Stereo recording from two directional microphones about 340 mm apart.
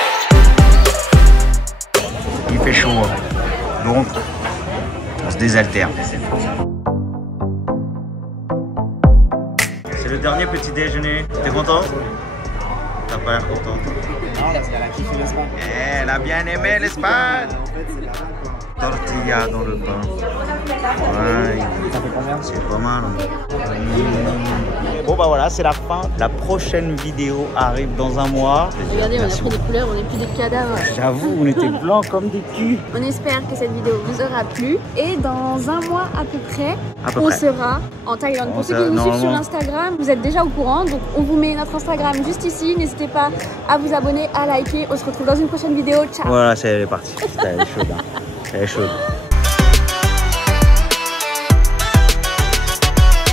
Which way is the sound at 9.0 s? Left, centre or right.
Centre.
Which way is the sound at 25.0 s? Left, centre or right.
Centre.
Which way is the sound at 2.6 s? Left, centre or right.
Centre.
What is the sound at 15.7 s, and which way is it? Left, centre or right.
Speech, centre.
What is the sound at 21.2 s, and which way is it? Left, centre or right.
Speech, centre.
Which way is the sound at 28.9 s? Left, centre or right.
Centre.